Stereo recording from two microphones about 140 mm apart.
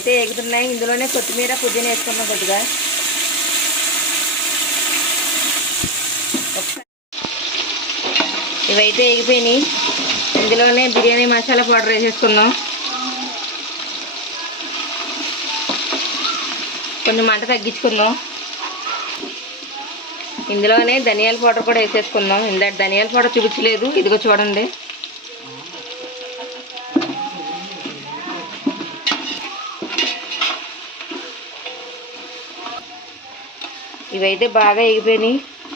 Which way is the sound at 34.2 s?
75° left (ahead or behind).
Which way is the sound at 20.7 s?
90° left.